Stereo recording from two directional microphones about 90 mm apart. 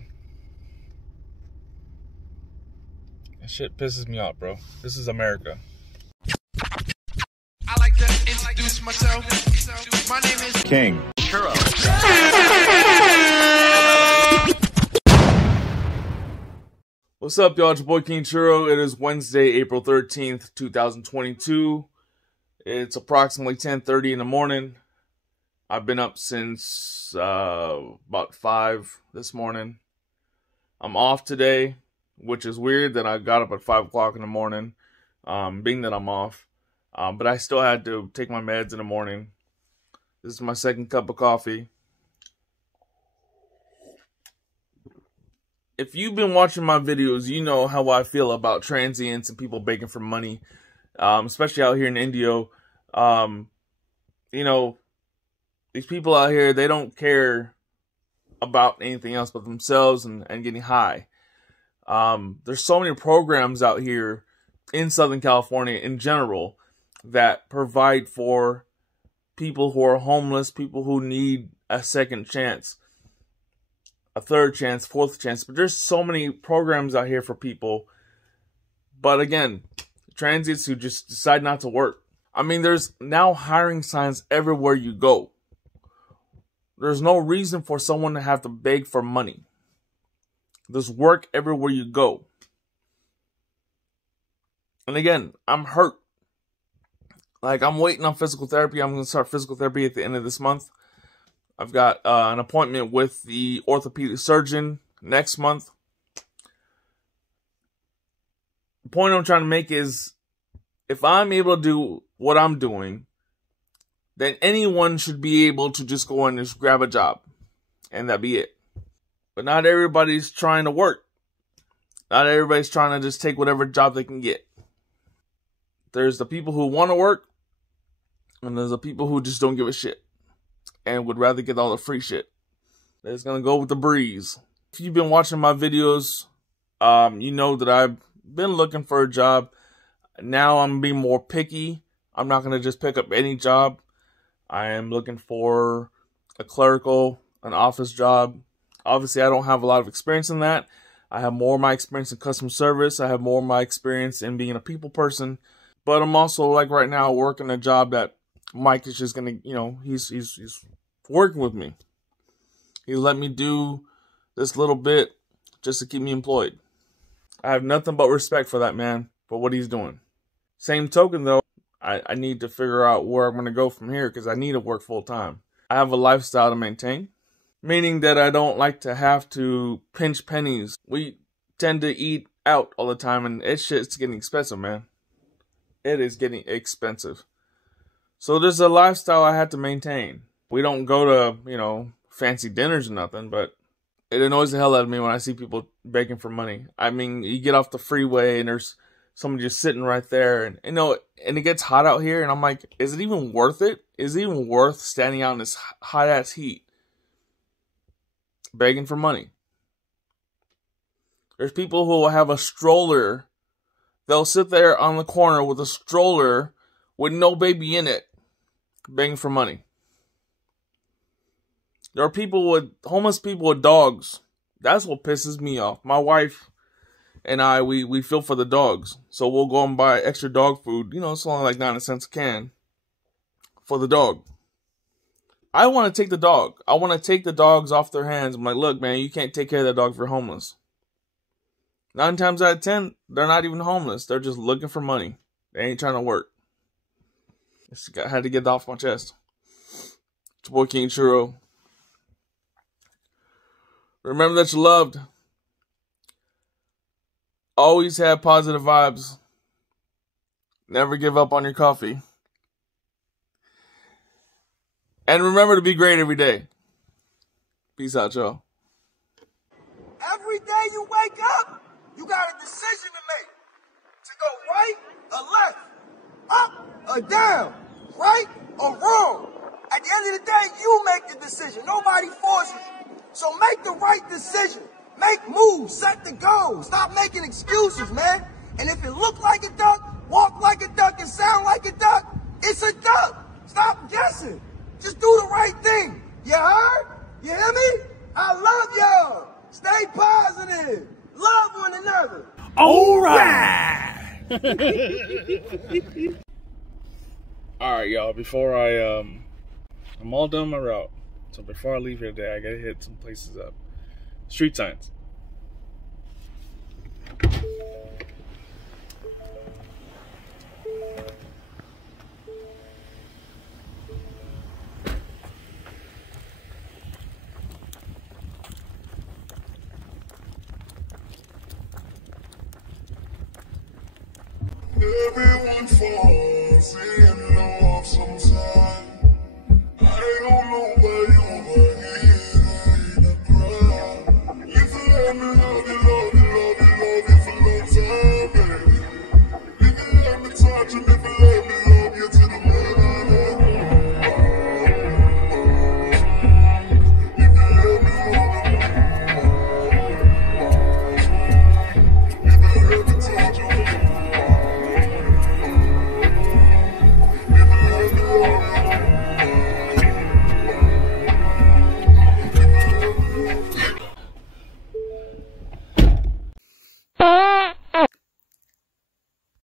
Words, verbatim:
That shit pisses me off, bro. This is America. I like to introduce myself. My name is King Churro. What's up, y'all? It's your boy King Churro. It is Wednesday, April thirteenth, two thousand twenty-two. It's approximately ten thirty in the morning. I've been up since uh, about five this morning. I'm off today, which is weird that I got up at five o'clock in the morning, um, being that I'm off. Um, but I still had to take my meds in the morning. This is my second cup of coffee. If you've been watching my videos, you know how I feel about transients and people begging for money, um, especially out here in Indio. Um, you know, these people out here, they don't care about anything else but themselves and, and getting high. Um, there's so many programs out here in Southern California in general that provide for people who are homeless, people who need a second chance, a third chance, fourth chance. But there's so many programs out here for people. But again, transients who just decide not to work. I mean, there's now hiring signs everywhere you go. There's no reason for someone to have to beg for money. There's work everywhere you go. And again, I'm hurt. Like, I'm waiting on physical therapy. I'm going to start physical therapy at the end of this month. I've got uh, an appointment with the orthopedic surgeon next month. The point I'm trying to make is, if I'm able to do what I'm doing, then anyone should be able to just go and just grab a job. And that'd be it. But not everybody's trying to work. Not everybody's trying to just take whatever job they can get. There's the people who want to work, and there's the people who just don't give a shit and would rather get all the free shit. It's going to go with the breeze. If you've been watching my videos, um, you know that I've been looking for a job. Now I'm being more picky. I'm not going to just pick up any job. I am looking for a clerical, an office job. Obviously, I don't have a lot of experience in that. I have more of my experience in customer service. I have more of my experience in being a people person. But I'm also, like right now, working a job that Mike is just going to, you know, he's, he's, he's working with me. He let me do this little bit just to keep me employed. I have nothing but respect for that man, for what he's doing. Same token, though, I, I need to figure out where I'm going to go from here because I need to work full time. I have a lifestyle to maintain, meaning that I don't like to have to pinch pennies. We tend to eat out all the time, and it shit's getting expensive, man. It is getting expensive. So there's a lifestyle I have to maintain. We don't go to, you know, fancy dinners or nothing, but it annoys the hell out of me when I see people begging for money. I mean, you get off the freeway and there's somebody just sitting right there, and you know, and it gets hot out here, and I'm like, is it even worth it? Is it even worth standing out in this hot ass heat begging for money. There's people who will have a stroller. They'll sit there on the corner with a stroller with no baby in it, begging for money. There are people with, homeless people with dogs. That's what pisses me off. My wife and I, we, we feel for the dogs. So we'll go and buy extra dog food. You know, it's only like ninety cents a can for the dog. I want to take the dog. I want to take the dogs off their hands. I'm like, look, man, you can't take care of that dog if you're homeless. Nine times out of ten, they're not even homeless. They're just looking for money. They ain't trying to work. Just got, had to get it off my chest. It's your boy King Churro. Remember that you're loved. Always have positive vibes. Never give up on your coffee. And remember to be great every day. Peace out, y'all. Every day you wake up, you got a decision to make. To go right or left, up or down, right or wrong. At the end of the day, you make the decision. Nobody forces you. So make the right decision. Make moves. Set the goal. Stop making excuses, man. And if it look like a duck, walk like a duck, and sound like a duck, it's a duck. Stop guessing. Just do the right thing. You heard? You hear me? I love y'all. Stay positive. Love one another. All right. All right, y'all. Before I, um, I'm all done my route. So before I leave here today, I gotta hit some places up. Street signs. Everyone falls in love sometimes. I don't know why you're over here in a crowd. If you let me love you, love you, love you, love you for a long time, baby. If you let me touch you, if you let me love you to the morning. If you let me love you, if you let me touch you, if you let me love you.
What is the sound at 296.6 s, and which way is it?
A man's voice, 40° left (ahead or behind).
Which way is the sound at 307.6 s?
5° left (ahead or behind).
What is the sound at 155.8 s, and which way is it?
Speech, 35° left (ahead or behind).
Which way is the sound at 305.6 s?
5° left (ahead or behind).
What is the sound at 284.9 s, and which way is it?
A man's voice, 35° left (ahead or behind).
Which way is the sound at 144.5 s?
25° left (ahead or behind).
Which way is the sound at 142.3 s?
45° left (ahead or behind).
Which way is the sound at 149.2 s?
40° left (ahead or behind).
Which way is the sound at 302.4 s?
15° left (ahead or behind).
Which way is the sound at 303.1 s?
25° left (ahead or behind).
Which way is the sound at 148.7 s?
25° left (ahead or behind).